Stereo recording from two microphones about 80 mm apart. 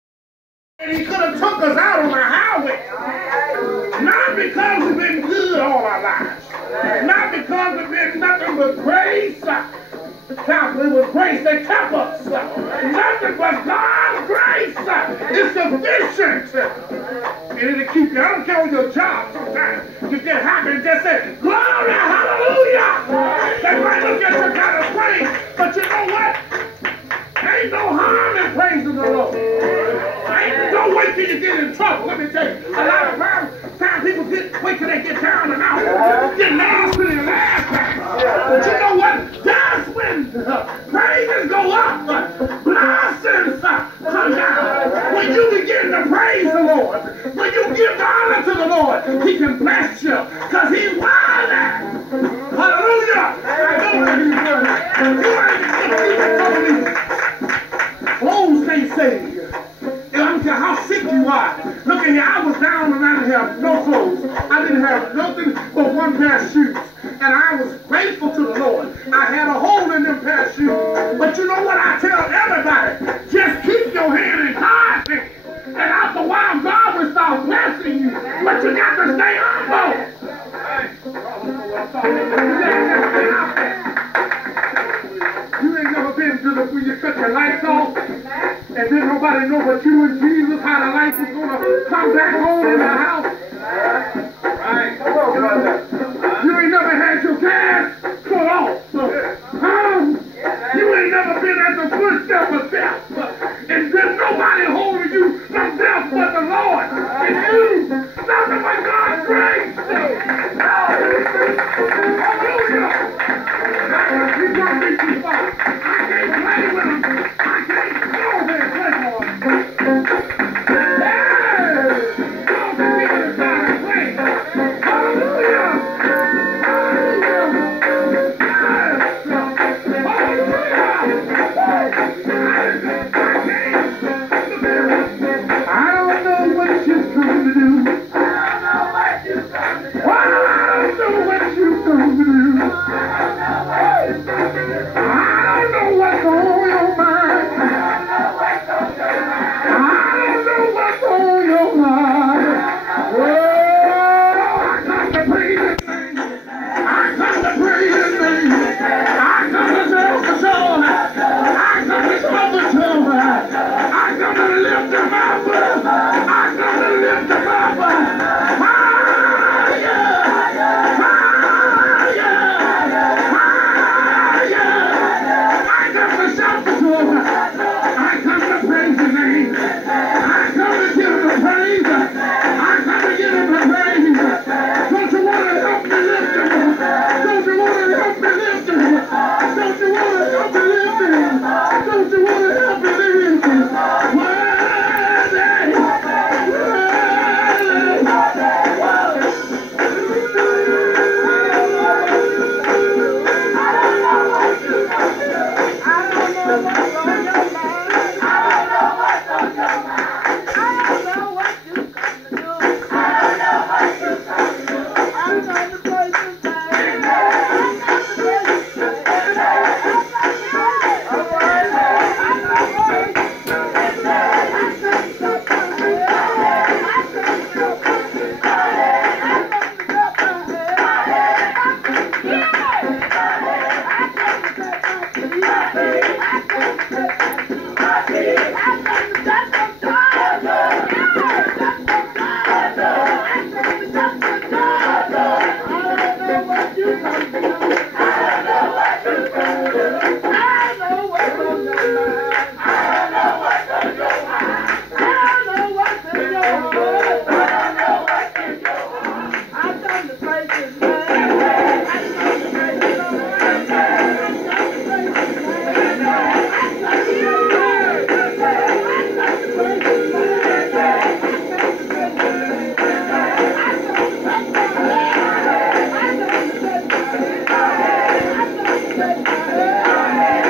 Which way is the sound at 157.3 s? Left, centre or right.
Left.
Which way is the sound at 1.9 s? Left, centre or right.
Centre.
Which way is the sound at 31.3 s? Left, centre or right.
Right.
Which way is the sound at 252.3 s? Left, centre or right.
Centre.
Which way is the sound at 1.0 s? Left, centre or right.
Left.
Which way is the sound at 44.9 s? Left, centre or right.
Left.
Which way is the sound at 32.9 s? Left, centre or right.
Centre.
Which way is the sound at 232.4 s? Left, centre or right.
Centre.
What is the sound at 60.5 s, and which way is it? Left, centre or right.
Music, left.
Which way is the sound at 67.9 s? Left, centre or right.
Centre.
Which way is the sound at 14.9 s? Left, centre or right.
Centre.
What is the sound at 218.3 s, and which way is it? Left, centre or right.
Music, left.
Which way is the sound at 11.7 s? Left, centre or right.
Right.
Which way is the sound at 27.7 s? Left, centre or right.
Right.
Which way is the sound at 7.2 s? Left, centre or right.
Right.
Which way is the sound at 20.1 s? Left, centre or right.
Right.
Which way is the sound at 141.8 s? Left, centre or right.
Right.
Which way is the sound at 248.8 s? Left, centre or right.
Centre.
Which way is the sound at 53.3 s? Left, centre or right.
Left.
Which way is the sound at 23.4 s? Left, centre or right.
Right.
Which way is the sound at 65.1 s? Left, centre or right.
Left.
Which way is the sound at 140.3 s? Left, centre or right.
Right.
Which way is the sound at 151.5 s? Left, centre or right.
Right.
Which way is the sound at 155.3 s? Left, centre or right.
Right.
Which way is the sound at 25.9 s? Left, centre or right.
Right.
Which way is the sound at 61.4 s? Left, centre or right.
Left.